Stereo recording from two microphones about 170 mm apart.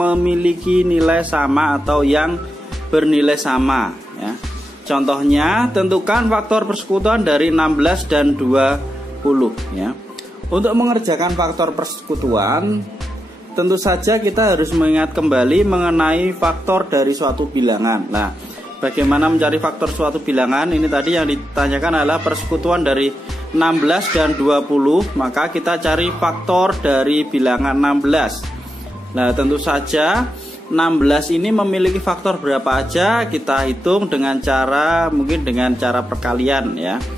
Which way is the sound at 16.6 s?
15° right (ahead or behind).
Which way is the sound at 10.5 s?
10° right (ahead or behind).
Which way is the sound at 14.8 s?
5° right (ahead or behind).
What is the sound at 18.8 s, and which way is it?
A man's voice, 5° right (ahead or behind).